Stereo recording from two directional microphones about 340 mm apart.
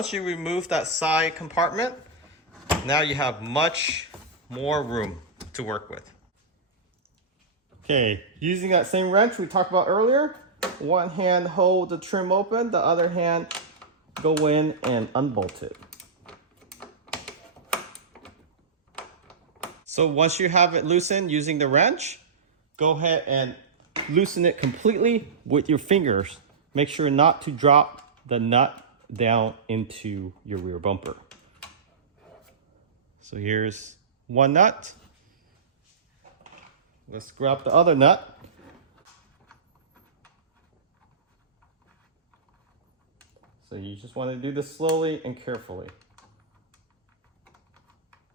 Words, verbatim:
Once you remove that side compartment, now you have much more room to work with. Okay, using that same wrench we talked about earlier, one hand hold the trim open, the other hand go in and unbolt it. So once you have it loosened using the wrench, go ahead and loosen it completely with your fingers. Make sure not to drop the nut down into your rear bumper. So here's one nut. Let's grab the other nut. So you just want to do this slowly and carefully.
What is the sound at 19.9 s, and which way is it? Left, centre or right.
Speech, centre.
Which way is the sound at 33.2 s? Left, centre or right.
Right.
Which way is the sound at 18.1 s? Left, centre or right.
Centre.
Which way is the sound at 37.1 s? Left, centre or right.
Right.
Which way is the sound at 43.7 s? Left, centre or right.
Centre.